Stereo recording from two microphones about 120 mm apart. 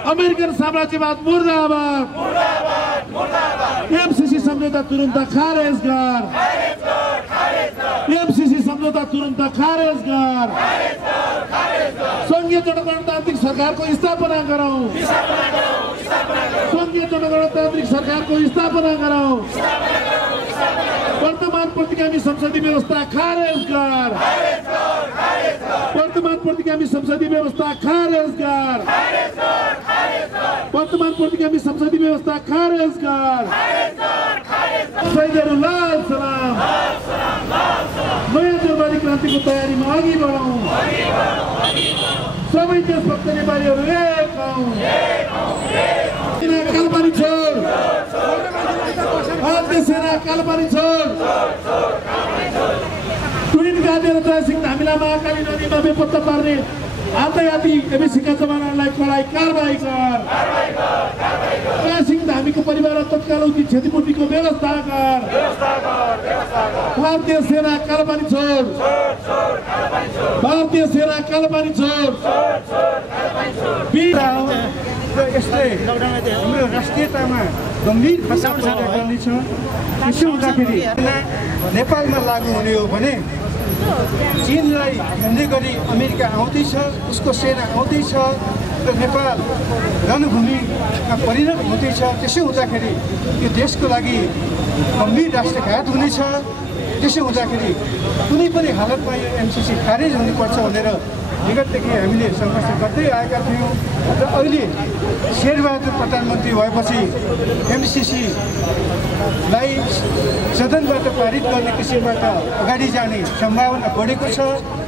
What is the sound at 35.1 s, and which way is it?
A man's voice, 15° right (ahead or behind).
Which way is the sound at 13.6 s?
45° right (ahead or behind).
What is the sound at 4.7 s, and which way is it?
A man's voice, 40° right (ahead or behind).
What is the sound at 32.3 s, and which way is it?
A man's voice, 35° right (ahead or behind).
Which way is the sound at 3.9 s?
20° right (ahead or behind).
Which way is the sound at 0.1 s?
10° left (ahead or behind).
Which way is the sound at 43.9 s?
15° right (ahead or behind).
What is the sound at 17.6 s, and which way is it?
A man's voice, 40° right (ahead or behind).